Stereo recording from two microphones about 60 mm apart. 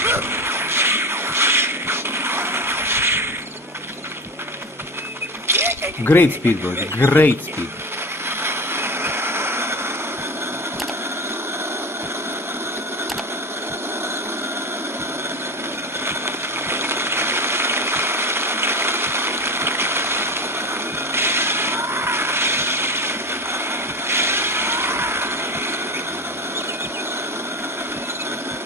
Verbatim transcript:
Great speed, boys. Great speed.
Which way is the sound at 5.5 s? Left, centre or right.
Right.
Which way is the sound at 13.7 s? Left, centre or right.
Right.